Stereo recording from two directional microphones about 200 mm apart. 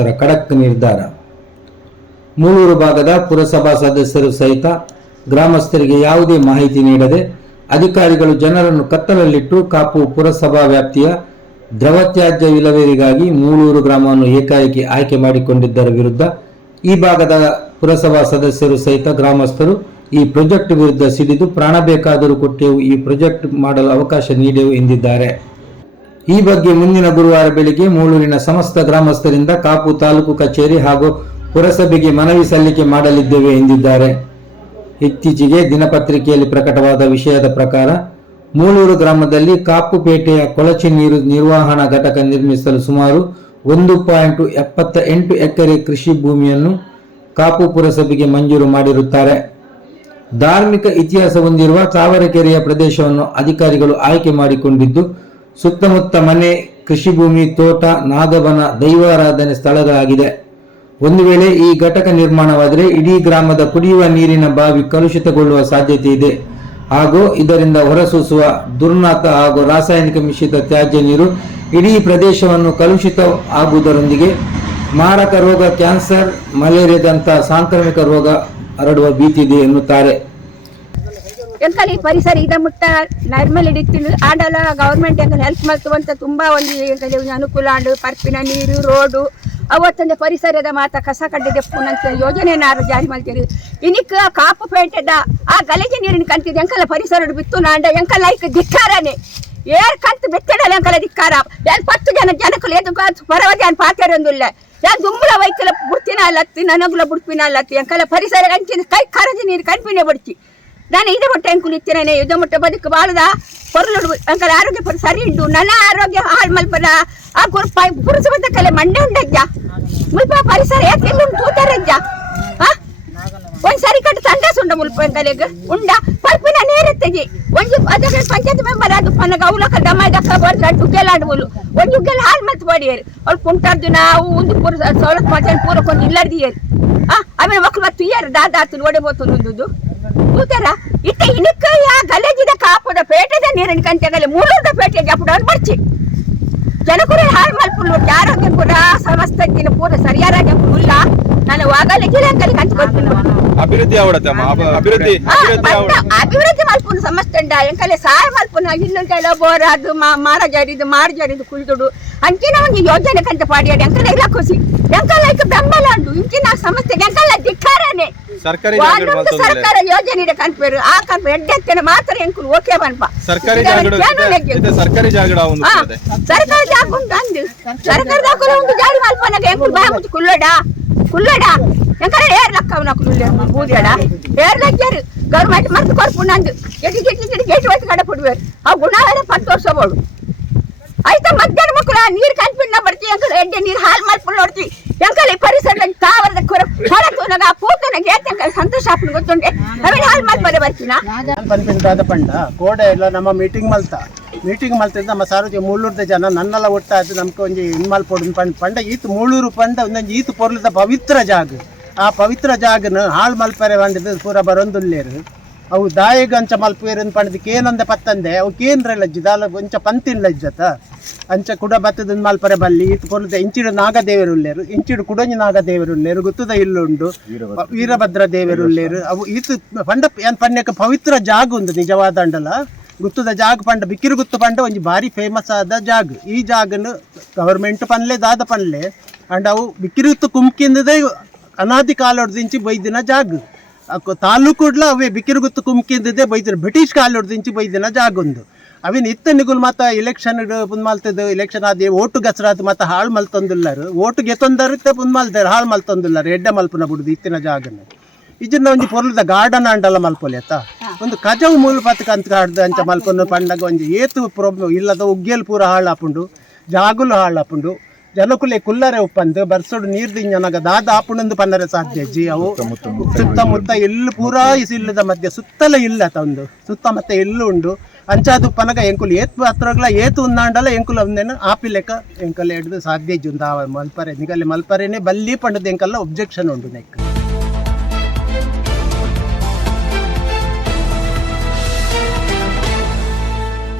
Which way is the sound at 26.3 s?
35° left (ahead or behind).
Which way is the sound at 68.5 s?
30° left (ahead or behind).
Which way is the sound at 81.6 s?
5° right (ahead or behind).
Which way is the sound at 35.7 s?
35° left (ahead or behind).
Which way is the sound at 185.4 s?
5° right (ahead or behind).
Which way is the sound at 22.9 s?
35° left (ahead or behind).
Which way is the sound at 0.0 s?
35° left (ahead or behind).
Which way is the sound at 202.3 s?
5° right (ahead or behind).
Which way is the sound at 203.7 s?
Centre (ahead or behind).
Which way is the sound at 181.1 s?
Centre (ahead or behind).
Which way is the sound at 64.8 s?
30° left (ahead or behind).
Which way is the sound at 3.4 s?
35° left (ahead or behind).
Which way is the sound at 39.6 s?
40° left (ahead or behind).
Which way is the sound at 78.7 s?
35° left (ahead or behind).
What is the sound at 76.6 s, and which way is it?
A man's voice, 35° left (ahead or behind).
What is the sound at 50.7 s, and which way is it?
Speech, 35° left (ahead or behind).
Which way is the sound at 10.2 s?
35° left (ahead or behind).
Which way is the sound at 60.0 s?
40° left (ahead or behind).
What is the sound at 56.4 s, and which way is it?
Speech, 35° left (ahead or behind).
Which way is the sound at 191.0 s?
Centre (ahead or behind).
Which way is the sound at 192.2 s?
Centre (ahead or behind).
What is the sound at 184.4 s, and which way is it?
Speech, 20° right (ahead or behind).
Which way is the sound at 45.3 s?
35° left (ahead or behind).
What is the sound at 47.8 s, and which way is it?
Speech, 35° left (ahead or behind).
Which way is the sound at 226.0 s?
5° right (ahead or behind).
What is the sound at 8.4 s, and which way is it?
A man's voice, 40° left (ahead or behind).